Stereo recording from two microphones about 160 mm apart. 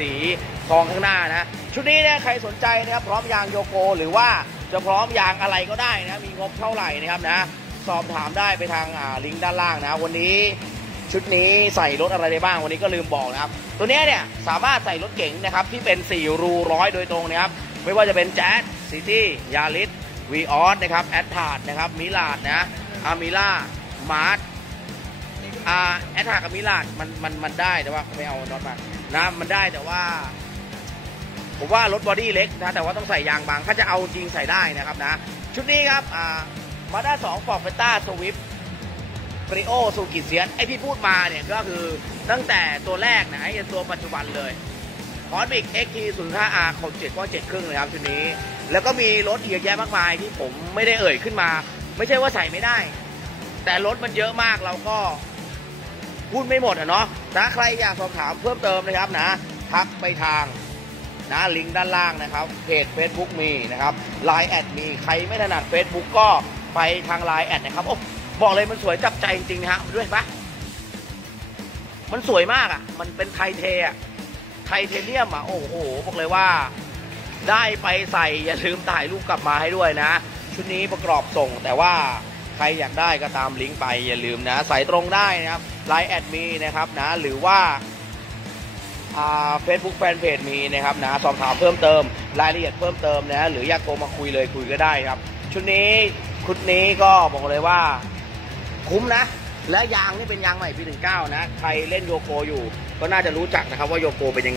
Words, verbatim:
สีกองข้างหน้านะชุดนี้นะใครสนใจนะครับพร้อมยางโยโกหรือว่าจะพร้อมยางอะไรก็ได้นะมีงบเท่าไหร่นะครับนะสอบถามได้ไปทางลิงก์ด้านล่างนะวันนี้ชุดนี้ใส่รถอะไรได้บ้างวันนี้ก็ลืมบอกนะครับตัวนี้เนี่ยสามารถใส่รถเก๋งนะครับที่เป็นสี่รูร้อยโดยตรงนะครับไม่ว่าจะเป็นแจ๊สซิตี้ยาริสวีออสนะครับแอดทาร์ดนะครับมิลาดนะอามิล่ามาร์ทอ่าแอดทาร์ดกับมิลาดมันมันมันได้แต่ว่าไม่เอาน็อตมานะมันได้แต่ว่าผมว่ารถบอดี้เล็กนะแต่ว่าต้องใส่ยางบางถ้าจะเอาจริงใส่ได้นะครับนะชุดนี้ครับอ่ามาด้าสองฟอร์ดเฟต้าสวิฟต์ปริโอซูกิเซียนไอที่พูดมาเนี่ยก็คือตั้งแต่ตัวแรกนะไอตัวปัจจุบันเลยฮอนบิก เอ็กซ์ ที ศูนย์ ห้า อาร์ คอมเจ็ดก็เจ็ดครึ่งเลยครับชุดนี้แล้วก็มีรถเยอะแยะมากมายที่ผมไม่ได้เอ่ยขึ้นมาไม่ใช่ว่าใส่ไม่ได้แต่รถมันเยอะมากเราก็พูดไม่หมดอ่ะเนาะถ้าใครอยากสอบถามเพิ่มเติมนะครับนะทักไปทางนะลิงก์ด้านล่างนะครับเพจ Facebook มีนะครับ ไลน์ แอดมีใครไม่ถนัด Facebook ก็ไปทาง ไลน์ แอดนะครับโอ้บอกเลยมันสวยจับใจจริงๆฮะด้วยปะมันสวยมากอ่ะมันเป็นไทเทอ่ะไทเทเนียมอ่ะโอ้โหบอกเลยว่าได้ไปใส่อย่าลืมถ่ายรูปกลับมาให้ด้วยนะชุดนี้ประกอบส่งแต่ว่าใครอยากได้ก็ตามลิงก์ไปอย่าลืมนะใส่ตรงได้นะครับ ไลน์ แอดมีนะครับนะหรือว่าเฟซบุ๊กแฟนเพจมีนะครับนะสอบถามเพิ่มเติมรายละเอียดเพิ่มเติมนะหรืออยากโทรมาคุยเลยคุยก็ได้ครับชุดนี้ชุดนี้ก็บอกเลยว่าคุ้มนะและยางนี่เป็นยางใหม่ปีหนึ่งเก้านะใครเล่นโยโกอยู่ก็น่าจะรู้จักนะครับว่าโยโกเป็นยังไง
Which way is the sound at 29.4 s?
10° right (ahead or behind).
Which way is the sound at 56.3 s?
10° right (ahead or behind).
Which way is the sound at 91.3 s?
Centre (ahead or behind).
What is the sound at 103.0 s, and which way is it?
Speech, 5° right (ahead or behind).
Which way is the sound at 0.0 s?
5° right (ahead or behind).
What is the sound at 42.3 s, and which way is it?
Speech, 10° right (ahead or behind).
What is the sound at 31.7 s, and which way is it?
Speech, 10° right (ahead or behind).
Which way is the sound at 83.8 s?
10° right (ahead or behind).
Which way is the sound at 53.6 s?
5° right (ahead or behind).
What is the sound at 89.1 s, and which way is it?
Speech, 20° right (ahead or behind).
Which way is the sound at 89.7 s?
5° right (ahead or behind).